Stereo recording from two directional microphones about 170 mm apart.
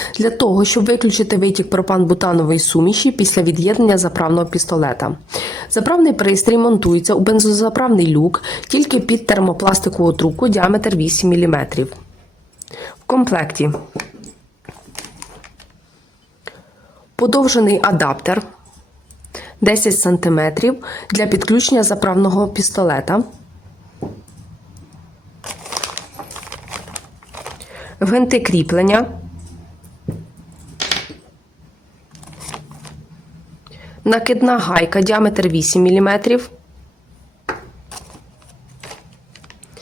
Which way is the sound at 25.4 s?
Centre (ahead or behind).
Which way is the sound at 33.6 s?
10° left (ahead or behind).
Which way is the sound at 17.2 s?
20° left (ahead or behind).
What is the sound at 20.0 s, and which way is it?
A woman's voice, 15° left (ahead or behind).